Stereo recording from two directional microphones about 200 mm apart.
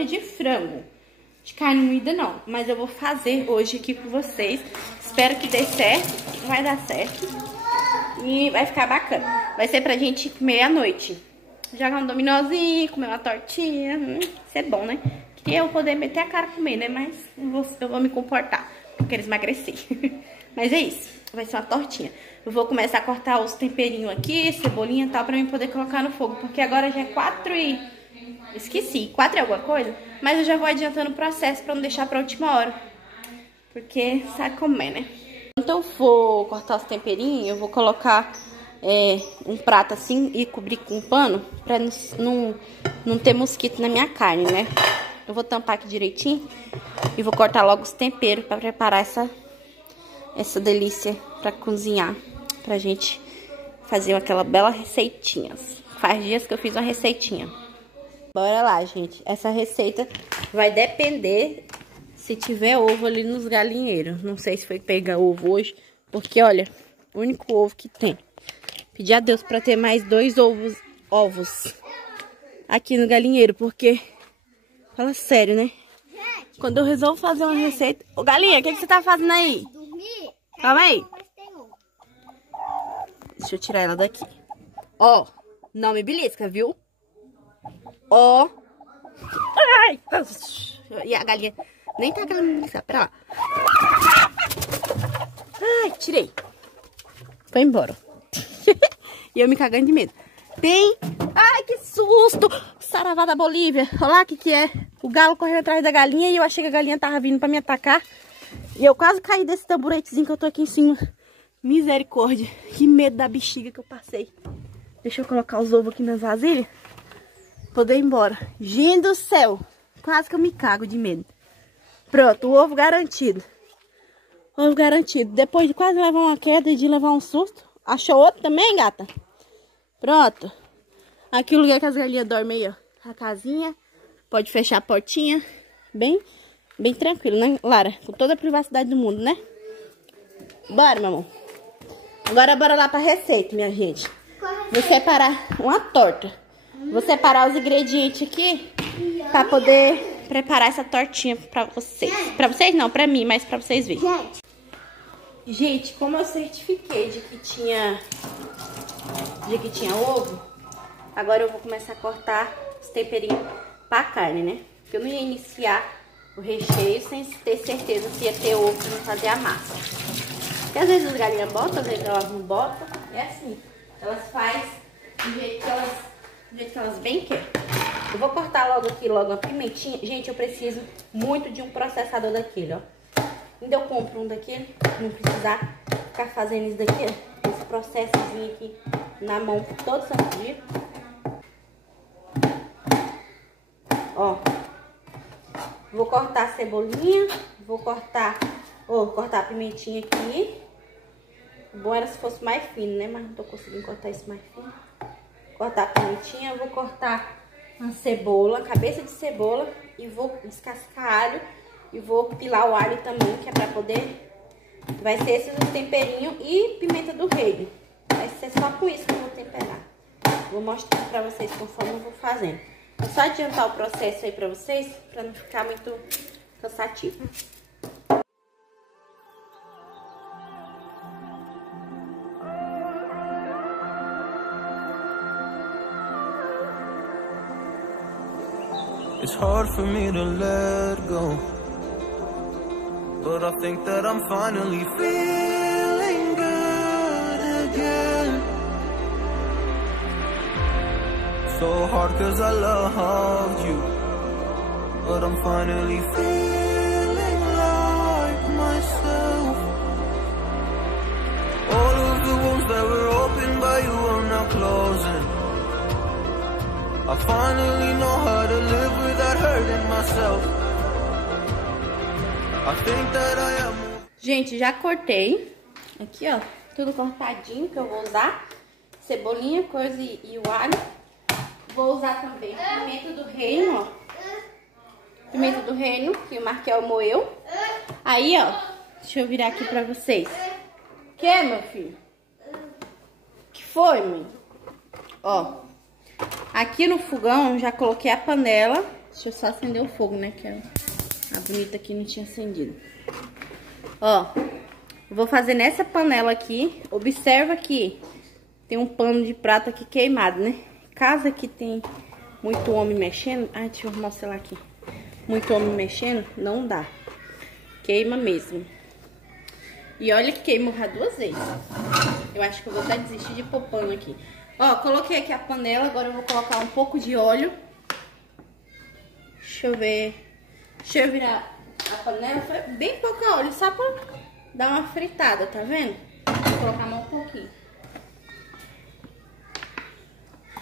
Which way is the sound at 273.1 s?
Centre (ahead or behind).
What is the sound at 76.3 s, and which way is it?
A child's voice, 25° right (ahead or behind).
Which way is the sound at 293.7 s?
10° right (ahead or behind).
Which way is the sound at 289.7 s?
5° right (ahead or behind).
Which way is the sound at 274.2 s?
Centre (ahead or behind).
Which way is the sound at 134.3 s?
35° left (ahead or behind).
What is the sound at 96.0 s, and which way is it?
Speech, 25° left (ahead or behind).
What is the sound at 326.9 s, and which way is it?
A woman's voice, 50° left (ahead or behind).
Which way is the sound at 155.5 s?
50° right (ahead or behind).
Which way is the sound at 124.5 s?
25° left (ahead or behind).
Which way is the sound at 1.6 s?
5° right (ahead or behind).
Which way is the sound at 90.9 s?
40° left (ahead or behind).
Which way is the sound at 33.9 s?
10° right (ahead or behind).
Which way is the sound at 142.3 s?
30° left (ahead or behind).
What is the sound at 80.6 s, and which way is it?
Speech, 15° left (ahead or behind).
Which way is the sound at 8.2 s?
10° right (ahead or behind).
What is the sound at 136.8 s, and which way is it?
Speech, 25° left (ahead or behind).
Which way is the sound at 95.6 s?
25° left (ahead or behind).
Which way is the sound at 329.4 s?
40° left (ahead or behind).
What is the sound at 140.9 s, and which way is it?
Speech, 35° left (ahead or behind).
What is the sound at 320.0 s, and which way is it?
A woman's voice, 55° left (ahead or behind).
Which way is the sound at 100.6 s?
35° left (ahead or behind).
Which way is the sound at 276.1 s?
40° right (ahead or behind).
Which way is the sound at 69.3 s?
45° right (ahead or behind).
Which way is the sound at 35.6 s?
25° right (ahead or behind).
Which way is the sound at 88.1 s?
45° left (ahead or behind).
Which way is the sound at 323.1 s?
40° left (ahead or behind).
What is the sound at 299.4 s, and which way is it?
A woman's voice, 50° left (ahead or behind).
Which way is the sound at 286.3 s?
15° right (ahead or behind).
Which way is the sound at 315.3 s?
5° left (ahead or behind).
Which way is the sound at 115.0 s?
5° left (ahead or behind).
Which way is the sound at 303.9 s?
Centre (ahead or behind).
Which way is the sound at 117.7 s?
15° left (ahead or behind).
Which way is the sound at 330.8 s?
55° left (ahead or behind).